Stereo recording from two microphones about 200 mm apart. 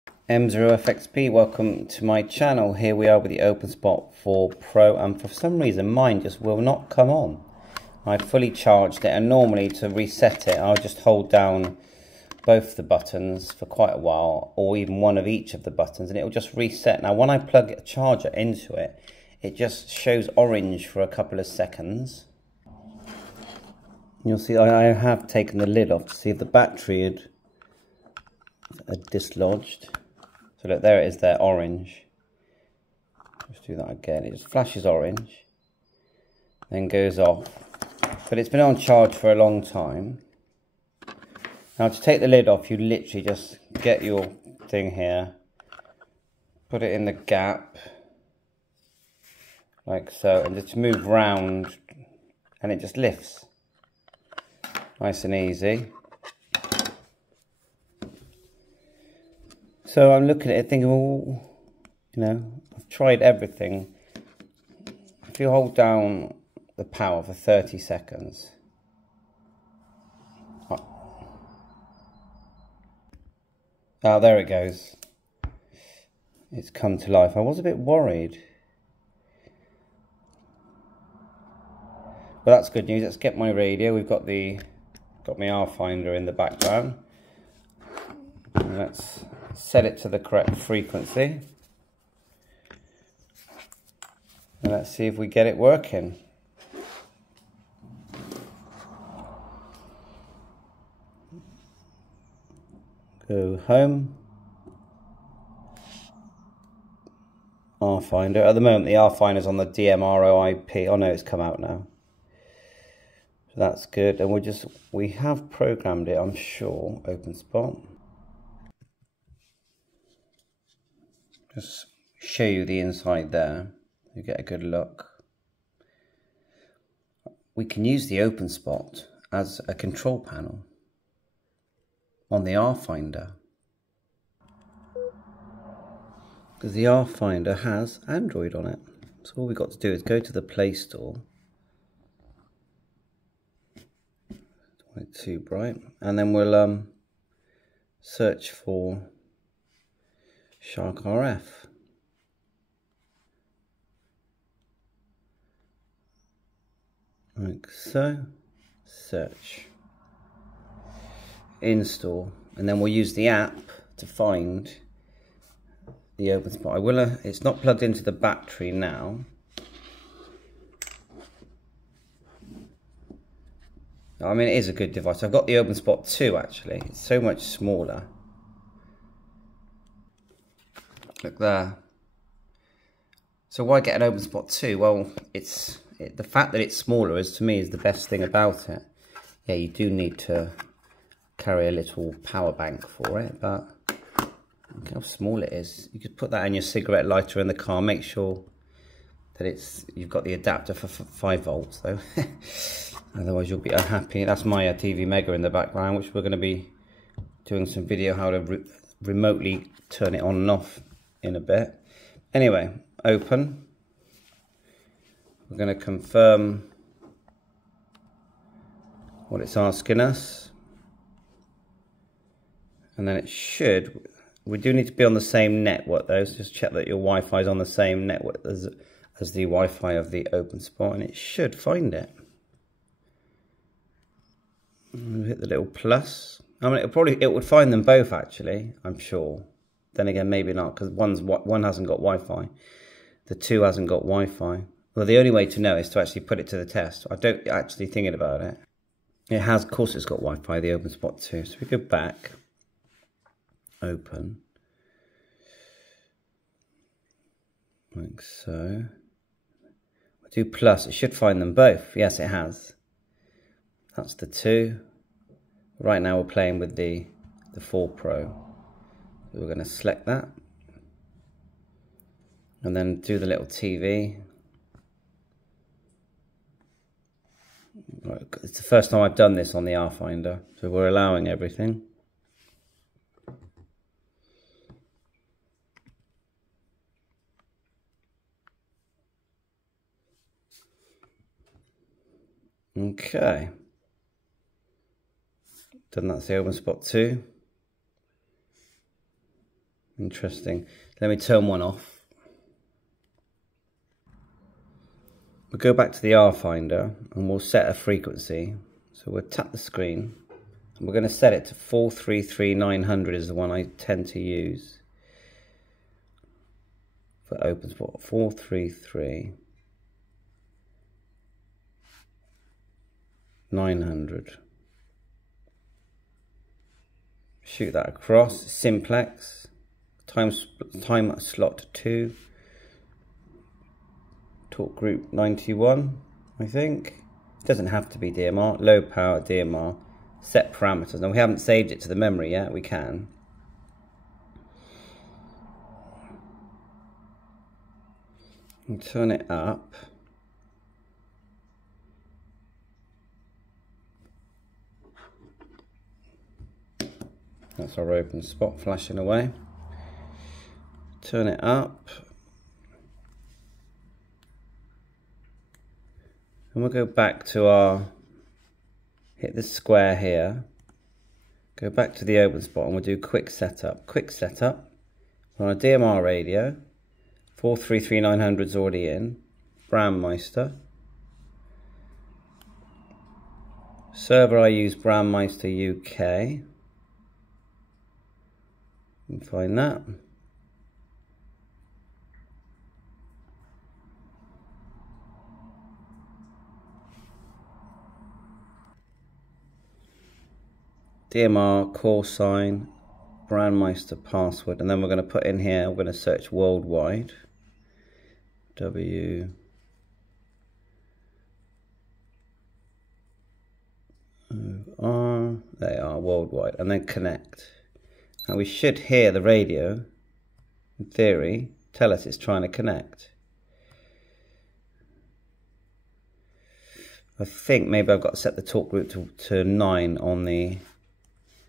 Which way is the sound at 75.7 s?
5° right (ahead or behind).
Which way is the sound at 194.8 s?
10° right (ahead or behind).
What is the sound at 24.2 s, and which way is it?
Speech, 15° left (ahead or behind).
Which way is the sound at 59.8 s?
5° right (ahead or behind).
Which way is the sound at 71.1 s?
Centre (ahead or behind).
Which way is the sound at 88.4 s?
10° right (ahead or behind).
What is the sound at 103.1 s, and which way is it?
Speech, 5° right (ahead or behind).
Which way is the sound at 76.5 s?
5° right (ahead or behind).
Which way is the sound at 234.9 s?
5° left (ahead or behind).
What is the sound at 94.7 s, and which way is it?
Speech, centre (ahead or behind).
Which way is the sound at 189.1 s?
10° right (ahead or behind).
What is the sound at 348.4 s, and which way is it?
Speech, centre (ahead or behind).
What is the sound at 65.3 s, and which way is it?
Speech, 5° right (ahead or behind).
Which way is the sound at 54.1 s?
20° right (ahead or behind).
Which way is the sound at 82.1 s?
5° right (ahead or behind).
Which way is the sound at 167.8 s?
5° left (ahead or behind).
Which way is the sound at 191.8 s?
10° right (ahead or behind).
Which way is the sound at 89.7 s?
15° right (ahead or behind).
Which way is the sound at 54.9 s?
5° right (ahead or behind).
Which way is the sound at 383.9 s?
5° left (ahead or behind).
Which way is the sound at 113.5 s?
5° left (ahead or behind).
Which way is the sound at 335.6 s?
15° left (ahead or behind).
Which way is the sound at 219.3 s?
Centre (ahead or behind).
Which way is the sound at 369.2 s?
5° left (ahead or behind).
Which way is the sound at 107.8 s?
Centre (ahead or behind).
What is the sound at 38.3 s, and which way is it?
Speech, centre (ahead or behind).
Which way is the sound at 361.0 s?
Centre (ahead or behind).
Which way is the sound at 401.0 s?
Centre (ahead or behind).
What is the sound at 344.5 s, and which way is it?
Rub, 5° left (ahead or behind).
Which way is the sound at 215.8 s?
Centre (ahead or behind).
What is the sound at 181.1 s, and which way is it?
Speech, centre (ahead or behind).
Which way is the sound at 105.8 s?
45° right (ahead or behind).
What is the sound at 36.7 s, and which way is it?
Speech, 5° left (ahead or behind).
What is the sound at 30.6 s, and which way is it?
Speech, centre (ahead or behind).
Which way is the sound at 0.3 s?
5° right (ahead or behind).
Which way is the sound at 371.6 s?
5° left (ahead or behind).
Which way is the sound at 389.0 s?
5° left (ahead or behind).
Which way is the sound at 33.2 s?
20° right (ahead or behind).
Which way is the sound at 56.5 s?
15° left (ahead or behind).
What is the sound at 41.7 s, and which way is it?
Speech, 5° right (ahead or behind).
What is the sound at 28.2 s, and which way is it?
Typing, 15° right (ahead or behind).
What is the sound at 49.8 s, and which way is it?
Speech, 10° right (ahead or behind).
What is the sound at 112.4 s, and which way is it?
Snort, 5° left (ahead or behind).